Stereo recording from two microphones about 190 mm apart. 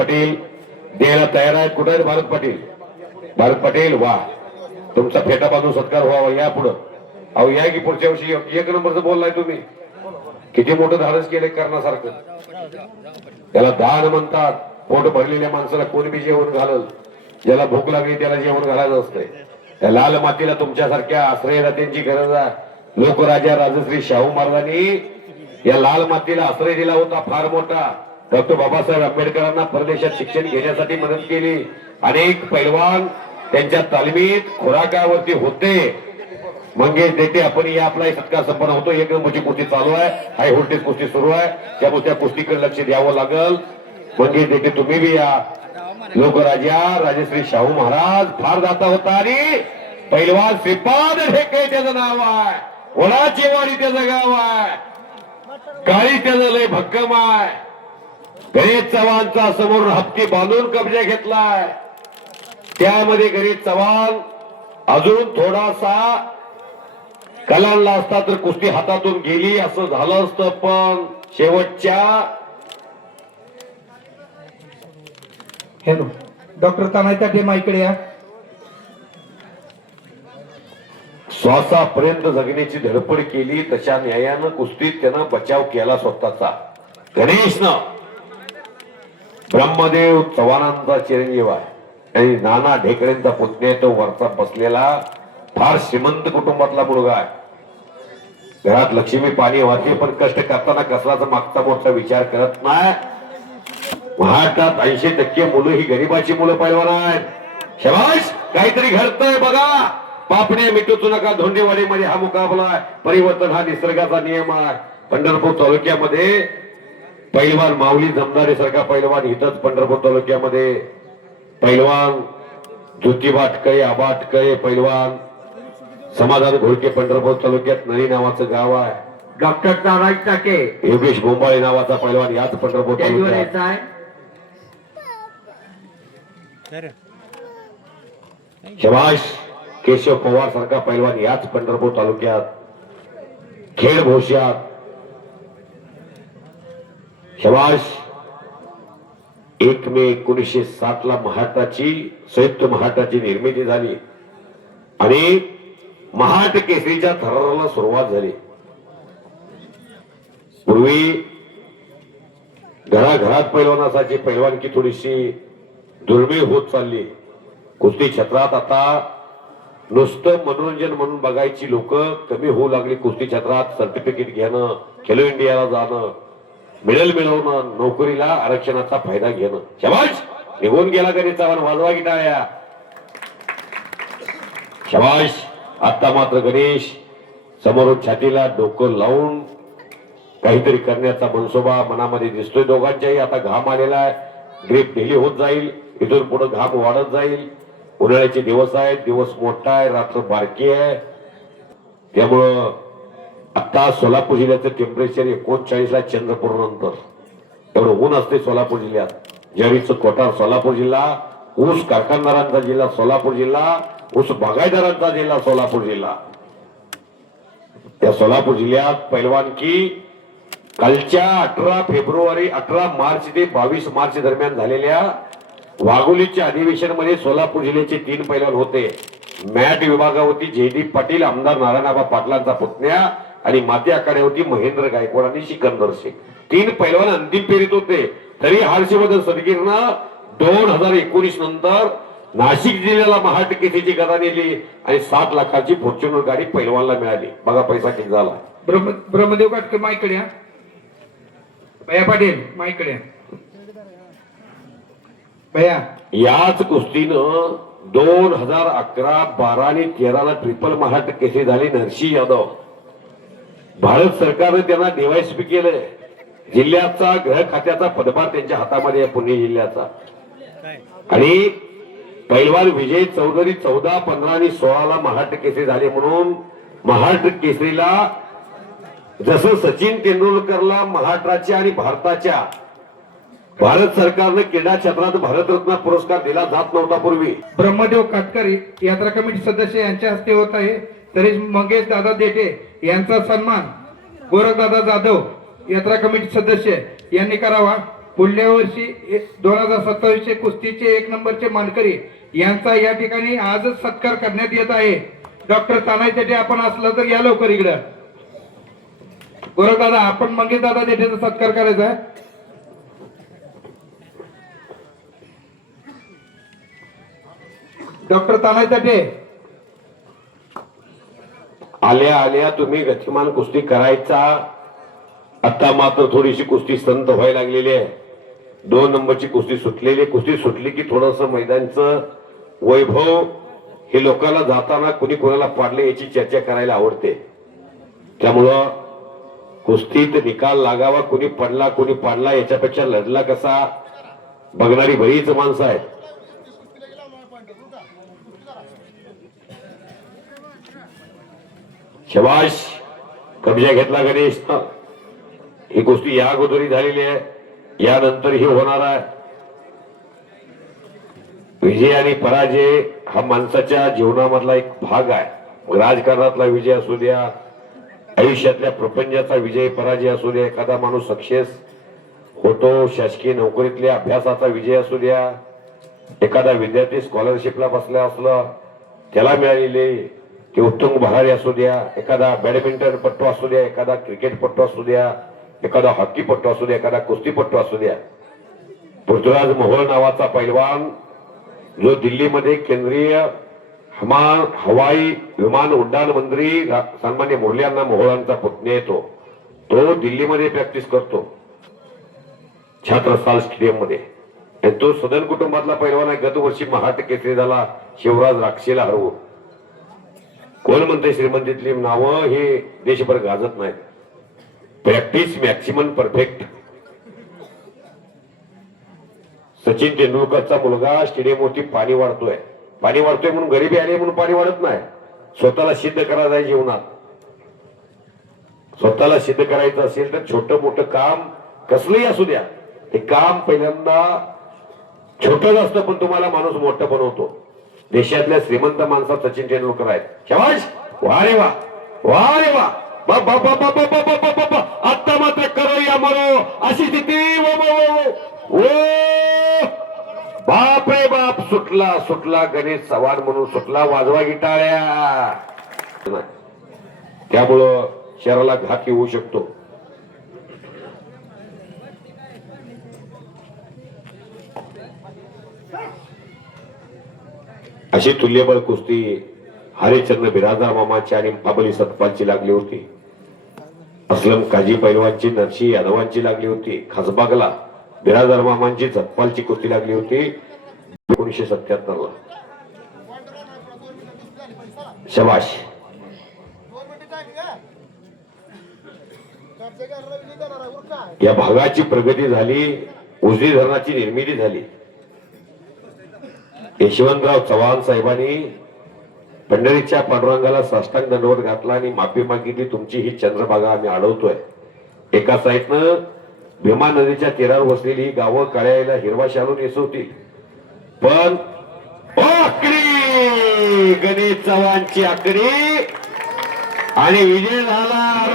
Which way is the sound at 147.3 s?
20° right (ahead or behind).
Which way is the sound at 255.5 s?
30° right (ahead or behind).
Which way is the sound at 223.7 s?
30° right (ahead or behind).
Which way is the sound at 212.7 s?
25° right (ahead or behind).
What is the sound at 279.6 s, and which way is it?
A man's voice, 15° right (ahead or behind).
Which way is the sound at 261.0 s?
30° right (ahead or behind).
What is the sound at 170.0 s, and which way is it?
A man's voice, 25° right (ahead or behind).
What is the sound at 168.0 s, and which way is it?
A man's voice, 20° right (ahead or behind).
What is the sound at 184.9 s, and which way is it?
A man's voice, 30° right (ahead or behind).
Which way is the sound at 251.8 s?
30° right (ahead or behind).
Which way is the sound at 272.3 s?
30° right (ahead or behind).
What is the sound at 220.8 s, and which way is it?
A man's voice, 30° right (ahead or behind).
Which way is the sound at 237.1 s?
30° right (ahead or behind).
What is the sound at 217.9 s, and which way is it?
A man's voice, 25° right (ahead or behind).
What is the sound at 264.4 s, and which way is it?
A man's voice, 30° right (ahead or behind).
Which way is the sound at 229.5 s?
30° right (ahead or behind).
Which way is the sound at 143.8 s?
20° right (ahead or behind).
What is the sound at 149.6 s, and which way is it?
A man's voice, 20° right (ahead or behind).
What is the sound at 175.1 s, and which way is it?
A man's voice, 30° right (ahead or behind).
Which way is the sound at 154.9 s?
20° right (ahead or behind).